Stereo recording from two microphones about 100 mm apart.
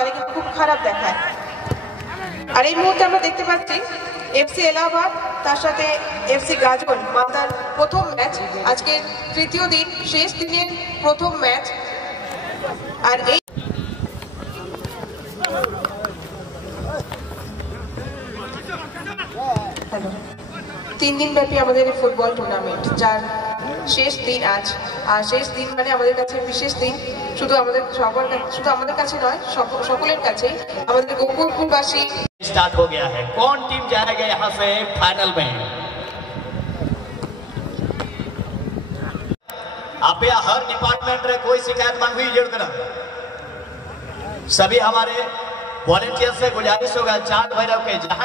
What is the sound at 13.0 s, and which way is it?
A man's voice, 40° left (ahead or behind).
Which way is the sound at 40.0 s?
40° left (ahead or behind).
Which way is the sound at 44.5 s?
30° left (ahead or behind).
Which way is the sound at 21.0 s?
45° left (ahead or behind).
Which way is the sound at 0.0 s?
15° left (ahead or behind).